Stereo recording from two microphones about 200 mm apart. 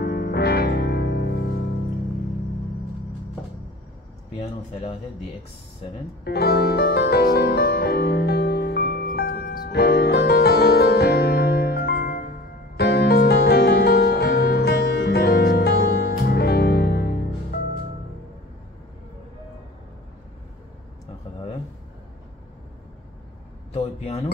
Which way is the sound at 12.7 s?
55° left (ahead or behind).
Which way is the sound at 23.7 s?
30° left (ahead or behind).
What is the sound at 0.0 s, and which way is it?
Music, 55° left (ahead or behind).